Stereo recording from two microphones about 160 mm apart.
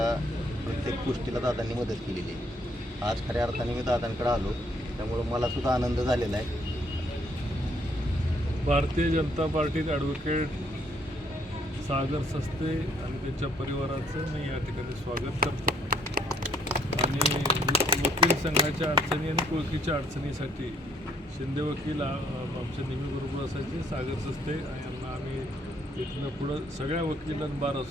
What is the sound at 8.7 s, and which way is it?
Speech, 50° right (ahead or behind).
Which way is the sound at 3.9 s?
25° right (ahead or behind).